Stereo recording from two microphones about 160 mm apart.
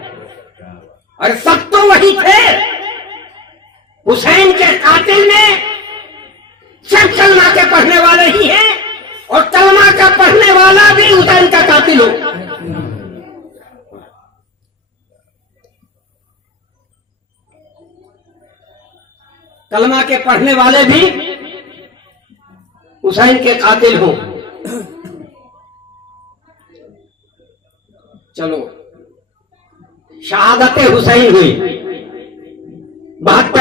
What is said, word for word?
और सब तो वही थे। हुसैन के कातिल में सब कलमा के पढ़ने वाले ही हैं और कलमा का पढ़ने वाला भी हुसैन का कातिल हो। कलमा के पढ़ने वाले भी हुसैन के कातिल हो। चलो शहादत हुसैन हुई बहत्तर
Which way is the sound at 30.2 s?
25° right (ahead or behind).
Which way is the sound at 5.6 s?
30° right (ahead or behind).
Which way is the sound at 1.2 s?
25° right (ahead or behind).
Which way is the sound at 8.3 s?
30° right (ahead or behind).